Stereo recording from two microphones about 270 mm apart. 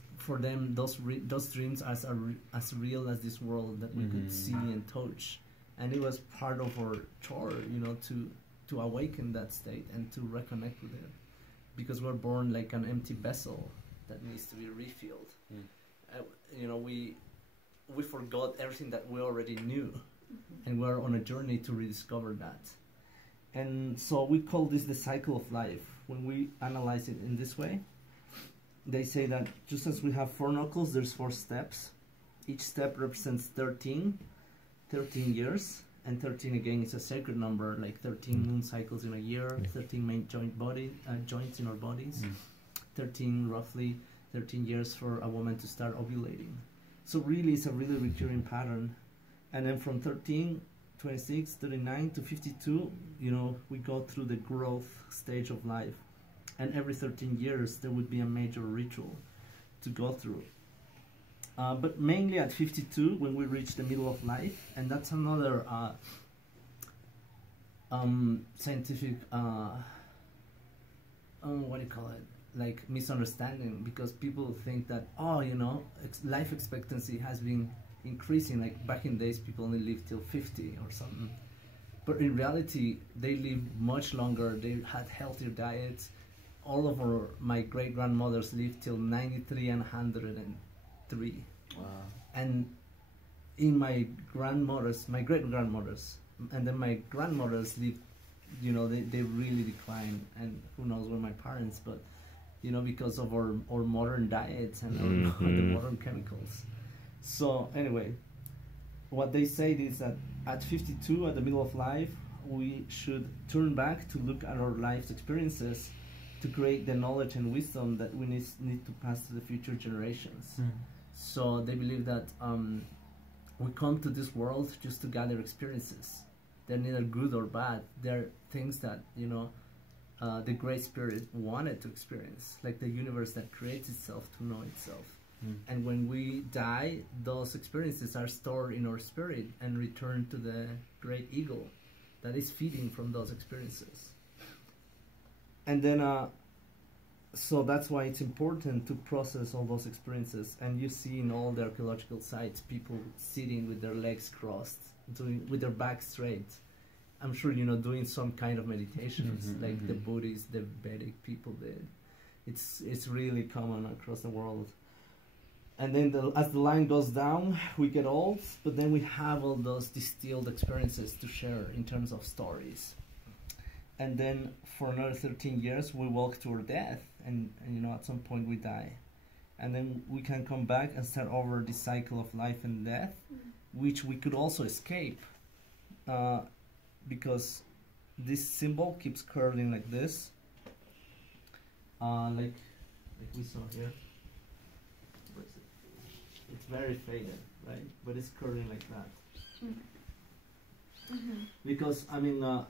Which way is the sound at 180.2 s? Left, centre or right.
Left.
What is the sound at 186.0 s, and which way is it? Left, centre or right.
Speech, left.